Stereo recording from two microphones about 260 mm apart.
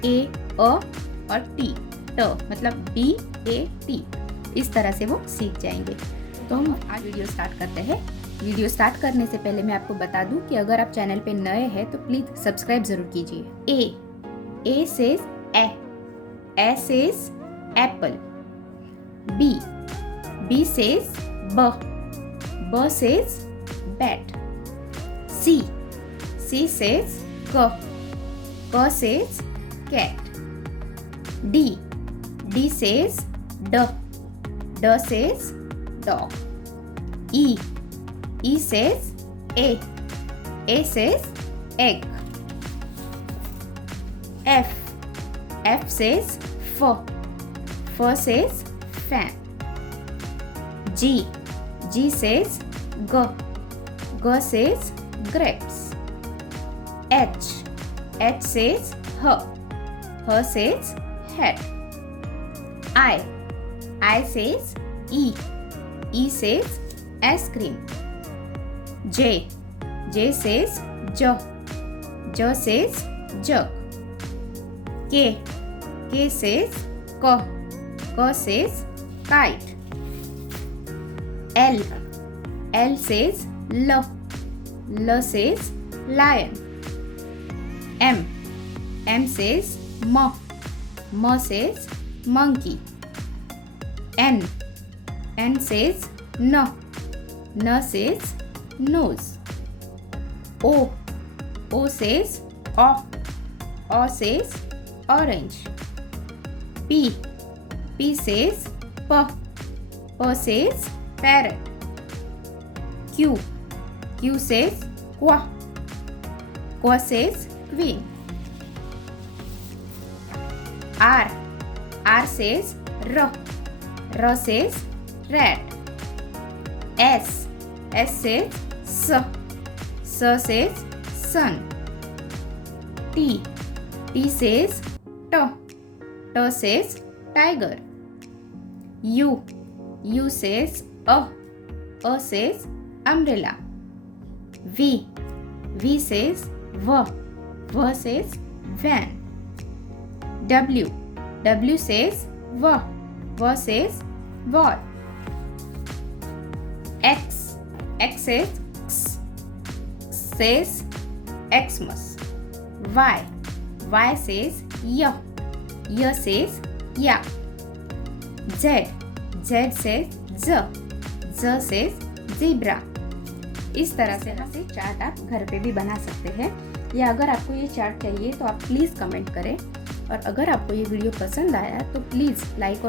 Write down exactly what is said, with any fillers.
ए अ और टी ट मतलब डी ए टी, इस तरह से वो सीख जाएंगे। तो हम आज वीडियो स्टार्ट करते हैं। वीडियो स्टार्ट करने से पहले मैं आपको बता दूं कि अगर आप चैनल पे नए हैं तो प्लीज सब्सक्राइब जरूर कीजिए। ए ए सेज ए, ए says Apple. B B says ब, ब says bat. C she says क, क says cat. D D says ड, ड says dog. E E says A, A says egg. F F says F, F says fan. G G says G, G says grapes. H H says H, H says hat. I I says E, E says ice cream. J J says J, J says jug. K K says K, K says kite. L L says L, L says lion. M M says M, M says monkey. N N says no, no says nose. O O says O, O says orange. P P says P, P says parrot. Q Q says Qua, Qua says queen. R R says R, R says rat. S S says S, S says sun. T T says T, T says tiger. U U says A, A says umbrella. V V says V, V says van. W W says V, V says wall. X X says X, says Xmas. Y Y says Y, Y says yeah. Z Z says Z, Z says zebra. इस तरह से से chart आप घर पे भी बना सकते हैं, या अगर आपको ये चार्ट चाहिए तो आप प्लीज़ कमेंट करें। और अगर आपको ये वीडियो पसंद आया तो प्लीज़ लाइक और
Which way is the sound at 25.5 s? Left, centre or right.
Left.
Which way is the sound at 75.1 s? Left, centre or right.
Left.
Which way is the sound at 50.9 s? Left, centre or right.
Left.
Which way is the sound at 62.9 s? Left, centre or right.
Left.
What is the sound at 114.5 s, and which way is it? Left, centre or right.
A woman's voice, left.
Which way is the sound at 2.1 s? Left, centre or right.
Left.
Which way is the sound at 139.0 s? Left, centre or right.
Left.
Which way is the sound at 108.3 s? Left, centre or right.
Left.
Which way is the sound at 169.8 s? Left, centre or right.
Left.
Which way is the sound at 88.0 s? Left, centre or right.
Left.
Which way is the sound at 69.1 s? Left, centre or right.
Left.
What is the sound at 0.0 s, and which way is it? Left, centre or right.
Speech, left.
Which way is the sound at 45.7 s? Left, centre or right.
Left.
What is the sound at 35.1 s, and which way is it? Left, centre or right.
Speech, left.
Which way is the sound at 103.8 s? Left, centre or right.
Left.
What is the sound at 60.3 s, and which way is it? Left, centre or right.
Speech, left.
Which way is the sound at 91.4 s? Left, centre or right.
Left.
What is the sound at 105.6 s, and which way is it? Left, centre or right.
Music, centre.